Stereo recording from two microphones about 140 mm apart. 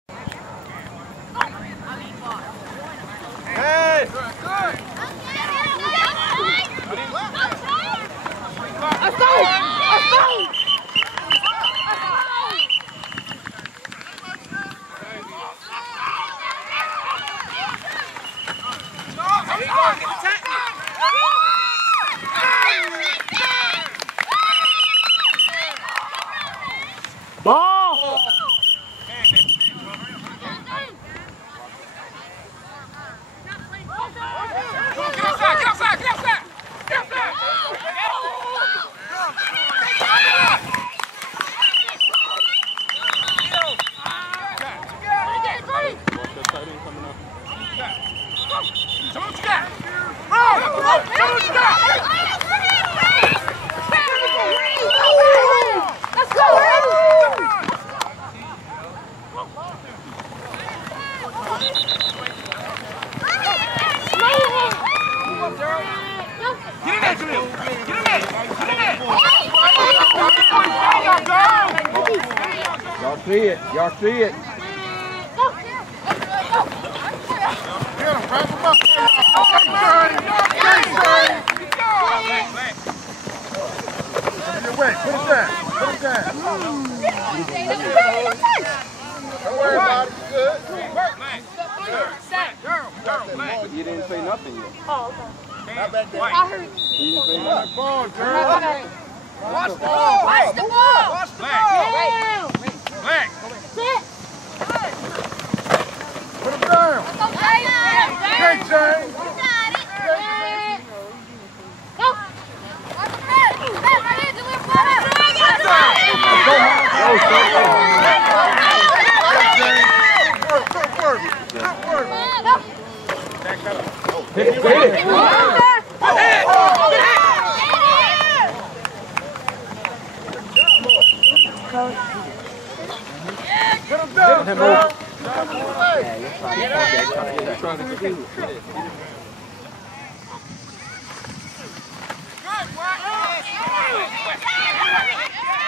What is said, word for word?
Hey! Ball! Get outside, get outside, get outside! Get outside! Y'all see it. Y'all see it. Get him, wrap him up. Wait, put it down. Put it down. Don't worry about it. Good. You didn't say nothing yet. Oh, okay. How about that? I heard. You didn't say nothing. Ball, girl. Okay. Watch the ball. Watch the ball. Watch the ball. Black. Sit. Put him down. Okay, James. James. You got it. Go. Watch the head. Head right here. Deliver ball. Good work. Good work. Back up. Hit it. Hit it. Hit it. Get him down, hit him over. Yeah, you're trying to get it. You're trying to get it. Good,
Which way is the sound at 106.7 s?
20° right (ahead or behind).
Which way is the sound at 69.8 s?
5° right (ahead or behind).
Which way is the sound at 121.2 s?
15° right (ahead or behind).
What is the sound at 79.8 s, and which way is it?
Run, centre (ahead or behind).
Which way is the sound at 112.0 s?
Centre (ahead or behind).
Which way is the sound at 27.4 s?
15° left (ahead or behind).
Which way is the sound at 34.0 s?
5° left (ahead or behind).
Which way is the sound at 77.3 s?
Centre (ahead or behind).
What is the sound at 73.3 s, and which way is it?
Speech, 10° left (ahead or behind).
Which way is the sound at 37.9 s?
10° left (ahead or behind).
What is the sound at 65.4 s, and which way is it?
Vehicle, centre (ahead or behind).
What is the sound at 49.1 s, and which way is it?
Clip-clop, centre (ahead or behind).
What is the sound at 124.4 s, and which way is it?
Speech, centre (ahead or behind).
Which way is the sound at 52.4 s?
20° left (ahead or behind).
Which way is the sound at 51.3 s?
20° left (ahead or behind).